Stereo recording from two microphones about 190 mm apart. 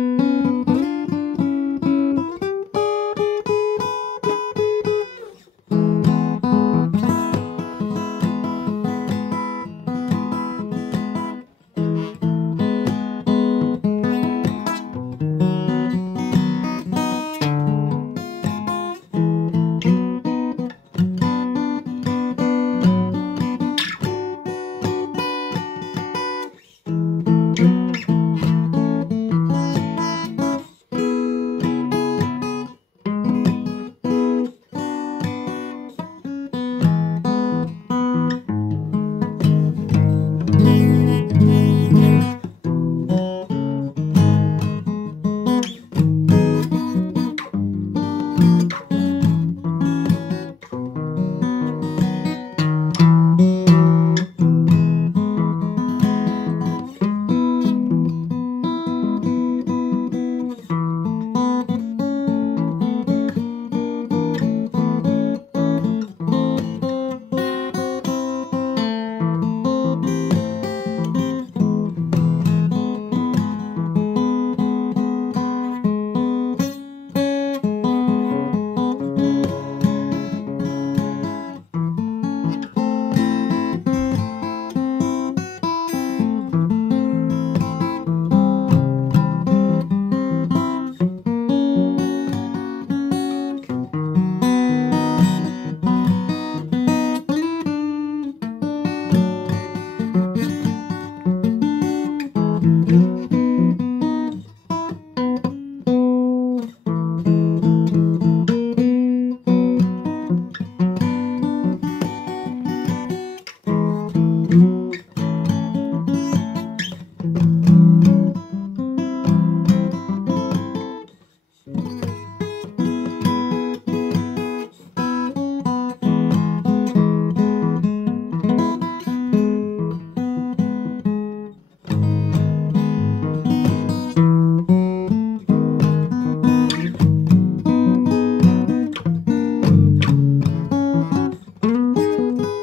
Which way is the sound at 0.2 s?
45° left (ahead or behind).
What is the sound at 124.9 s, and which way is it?
Music, 40° left (ahead or behind).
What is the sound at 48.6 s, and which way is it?
Music, 35° left (ahead or behind).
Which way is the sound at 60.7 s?
30° left (ahead or behind).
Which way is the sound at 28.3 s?
30° left (ahead or behind).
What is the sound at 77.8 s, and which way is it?
Music, 30° left (ahead or behind).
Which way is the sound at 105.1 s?
30° left (ahead or behind).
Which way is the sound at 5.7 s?
35° left (ahead or behind).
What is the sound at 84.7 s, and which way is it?
Music, 40° left (ahead or behind).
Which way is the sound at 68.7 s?
35° left (ahead or behind).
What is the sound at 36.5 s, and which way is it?
Music, 35° left (ahead or behind).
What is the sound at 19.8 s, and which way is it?
Guitar, 35° left (ahead or behind).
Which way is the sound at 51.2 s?
35° left (ahead or behind).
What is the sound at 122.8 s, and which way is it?
Music, 35° left (ahead or behind).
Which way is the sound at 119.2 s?
35° left (ahead or behind).